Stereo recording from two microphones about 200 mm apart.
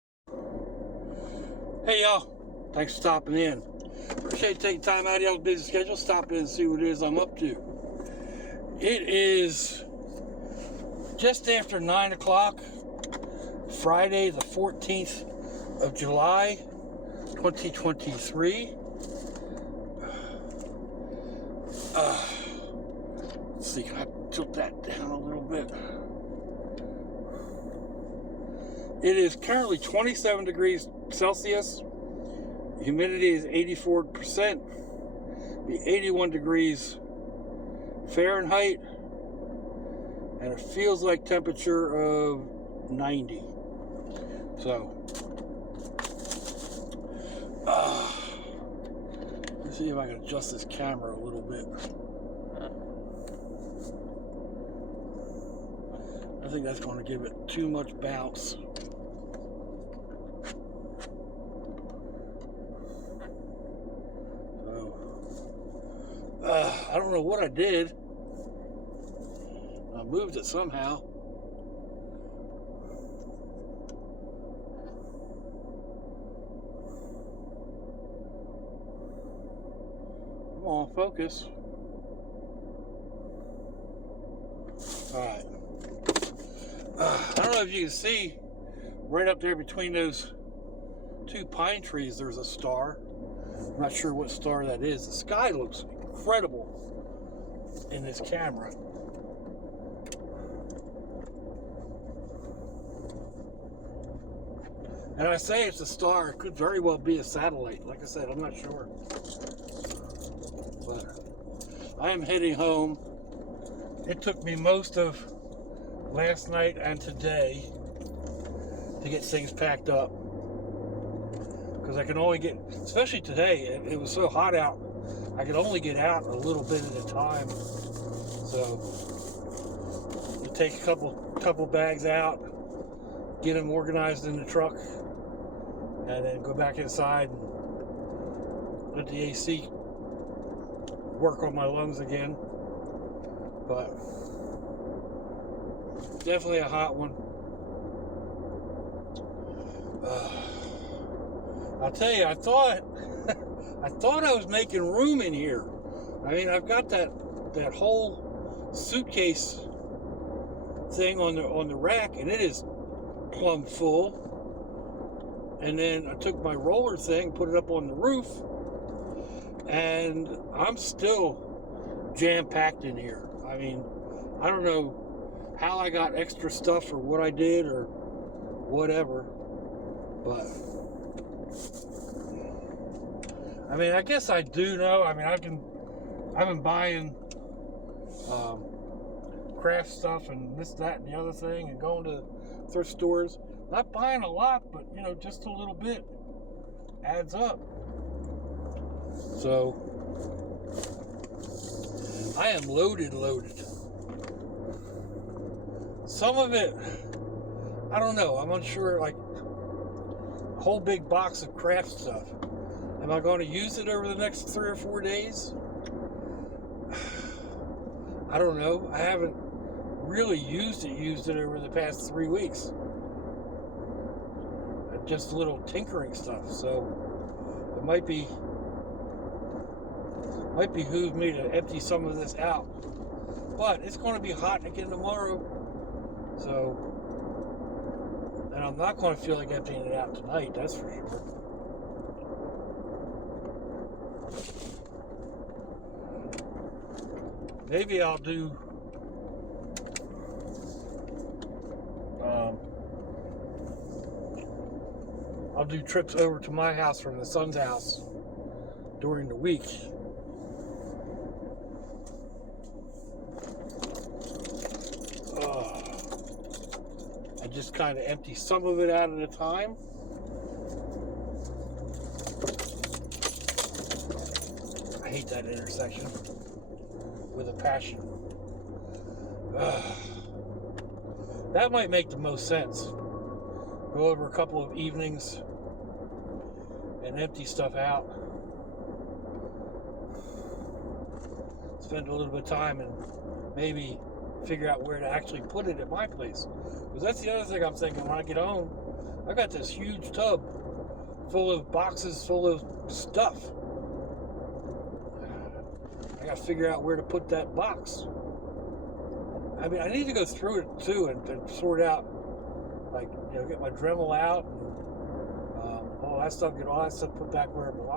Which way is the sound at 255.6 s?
55° right (ahead or behind).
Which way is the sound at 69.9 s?
55° right (ahead or behind).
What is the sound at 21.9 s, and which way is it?
Gasp, 35° right (ahead or behind).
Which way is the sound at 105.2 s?
50° right (ahead or behind).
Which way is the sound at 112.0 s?
50° right (ahead or behind).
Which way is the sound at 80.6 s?
35° right (ahead or behind).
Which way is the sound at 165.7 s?
50° right (ahead or behind).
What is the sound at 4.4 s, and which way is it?
Speech, 55° right (ahead or behind).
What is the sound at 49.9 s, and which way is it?
A man's voice, 35° right (ahead or behind).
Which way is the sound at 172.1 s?
45° right (ahead or behind).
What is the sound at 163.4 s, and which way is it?
Speech, 45° right (ahead or behind).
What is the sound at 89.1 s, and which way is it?
Speech, 40° right (ahead or behind).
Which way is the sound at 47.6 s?
35° right (ahead or behind).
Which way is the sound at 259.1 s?
50° right (ahead or behind).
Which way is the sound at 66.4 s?
50° right (ahead or behind).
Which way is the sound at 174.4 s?
45° right (ahead or behind).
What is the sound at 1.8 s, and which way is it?
A man's voice, 35° right (ahead or behind).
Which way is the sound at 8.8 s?
40° right (ahead or behind).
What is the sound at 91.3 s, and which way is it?
Speech, 35° right (ahead or behind).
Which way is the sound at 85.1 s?
45° right (ahead or behind).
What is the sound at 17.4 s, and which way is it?
Speech, 55° right (ahead or behind).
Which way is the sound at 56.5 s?
35° right (ahead or behind).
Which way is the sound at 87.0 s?
50° right (ahead or behind).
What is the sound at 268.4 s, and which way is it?
Speech, 50° right (ahead or behind).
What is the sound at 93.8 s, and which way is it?
Speech, 45° right (ahead or behind).